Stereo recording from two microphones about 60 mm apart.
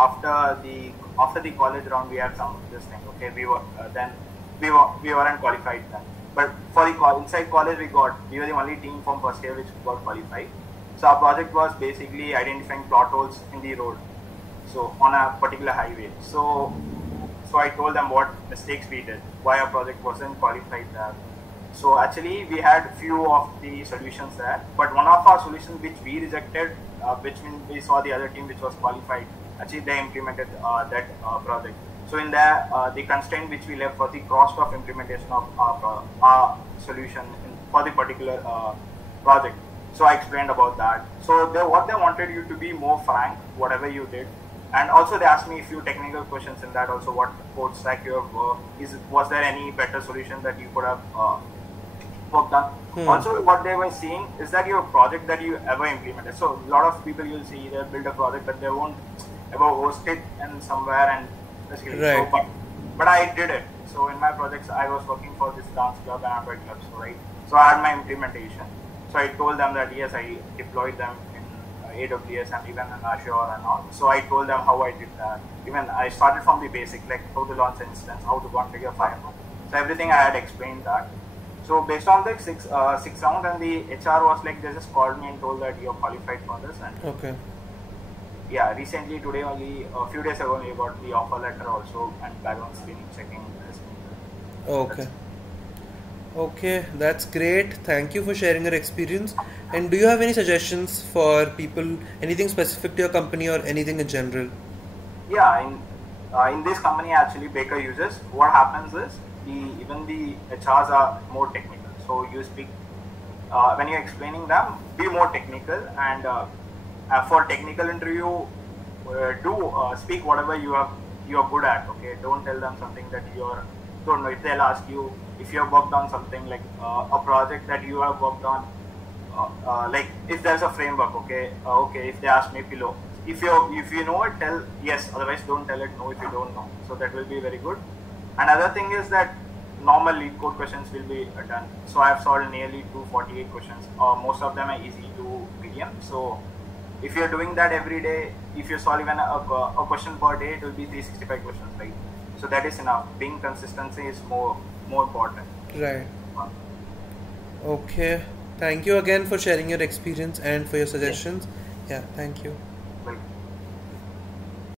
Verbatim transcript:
after the after the college round we had some this thing. Okay, we were uh, then we were we weren't qualified then. But for the inside college we got we were the only team from first year which got qualified. So our project was basically identifying plot holes in the road. So on a particular highway. So so I told them what mistakes we did, why our project wasn't qualified there. So actually we had few of the solutions there, but one of our solutions which we rejected, uh, which means we saw the other team which was qualified, actually they implemented uh, that uh, project. So in there, uh, the constraint which we left for the cost of implementation of our, our solution in, for the particular uh, project. So I explained about that. So they, what they wanted you to be more frank, whatever you did. And also they asked me a few technical questions in that also, what code stack you have worked, is, was there any better solution that you could have uh, worked on? Hmm. Also what they were seeing is that your project that you ever implemented. So a lot of people you'll see they build a project but they won't ever host it and somewhere and basically right. So, but, but I did it. So in my projects I was working for this dance club and Android club, so right. So I had my implementation. So I told them that yes, I deployed them in A W S and even in Azure and all. So I told them how I did that. Even I started from the basic, like how to launch instance, how to configure firewall. So everything I had explained that. So based on the six uh, six round, and the H R was like, they just called me and told that you're qualified for this. And okay. Yeah, recently today only a few days ago you got the offer letter also and background screening checking. Okay. That's Okay, that's great. Thank you for sharing your experience. And do you have any suggestions for people, anything specific to your company or anything in general? Yeah, in uh, in this company actually Baker uses, what happens is the even the H Rs are more technical. So you speak, uh, when you're explaining them, be more technical, and uh, uh, for technical interview, uh, do uh, speak whatever you are you are good at. Okay, don't tell them something that you are don't know. If they'll ask you if you have worked on something like uh, a project that you have worked on, uh, uh, like if there's a framework, okay, uh, okay. If they ask me Pillow, if you if you know it, tell yes. Otherwise, don't tell it no if you don't know. So that will be very good. Another thing is that normal lead code questions will be done. So I have solved nearly two hundred forty-eight questions. Uh, most of them are easy to medium. So if you're doing that every day, if you solve even a, a question per day, it will be three hundred sixty-five questions, right? So that is enough. Being consistency is more more important. Right. Okay. Thank you again for sharing your experience and for your suggestions. Yeah, yeah, thank you. Welcome.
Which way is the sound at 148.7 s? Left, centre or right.
Centre.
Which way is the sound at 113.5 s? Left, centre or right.
Centre.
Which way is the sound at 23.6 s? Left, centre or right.
Centre.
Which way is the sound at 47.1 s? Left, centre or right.
Centre.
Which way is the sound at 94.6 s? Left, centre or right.
Centre.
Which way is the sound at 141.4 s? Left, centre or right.
Centre.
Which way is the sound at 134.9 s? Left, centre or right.
Centre.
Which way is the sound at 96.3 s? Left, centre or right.
Centre.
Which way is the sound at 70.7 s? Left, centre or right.
Centre.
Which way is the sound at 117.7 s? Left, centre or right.
Centre.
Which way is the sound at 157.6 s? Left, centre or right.
Centre.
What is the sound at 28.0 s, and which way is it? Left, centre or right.
A man's voice, centre.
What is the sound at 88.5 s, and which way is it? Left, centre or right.
A man's voice, centre.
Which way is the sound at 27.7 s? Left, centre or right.
Centre.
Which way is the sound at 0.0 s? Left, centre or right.
Centre.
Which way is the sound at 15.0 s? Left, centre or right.
Centre.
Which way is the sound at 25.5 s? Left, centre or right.
Centre.